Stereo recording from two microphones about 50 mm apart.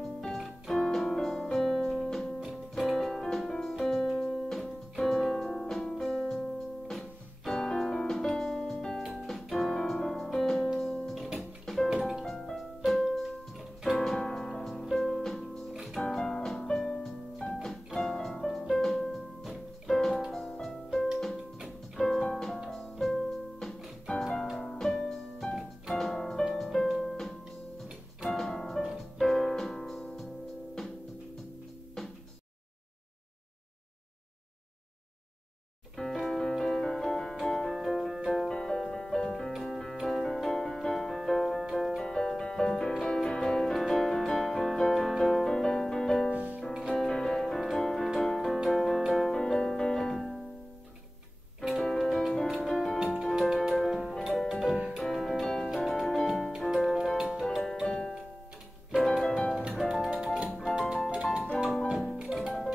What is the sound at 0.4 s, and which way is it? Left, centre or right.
Music, centre.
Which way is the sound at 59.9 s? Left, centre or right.
Centre.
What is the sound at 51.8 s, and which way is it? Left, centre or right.
Music, centre.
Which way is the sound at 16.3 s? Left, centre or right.
Centre.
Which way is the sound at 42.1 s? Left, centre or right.
Centre.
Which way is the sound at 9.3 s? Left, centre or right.
Centre.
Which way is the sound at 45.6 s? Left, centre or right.
Centre.